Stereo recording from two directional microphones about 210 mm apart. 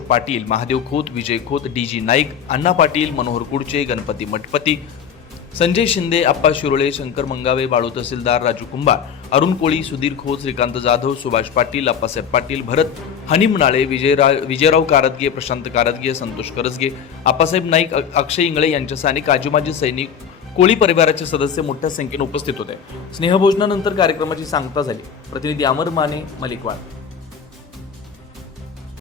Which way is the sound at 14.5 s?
30° left (ahead or behind).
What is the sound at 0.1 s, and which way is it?
A man's voice, 35° left (ahead or behind).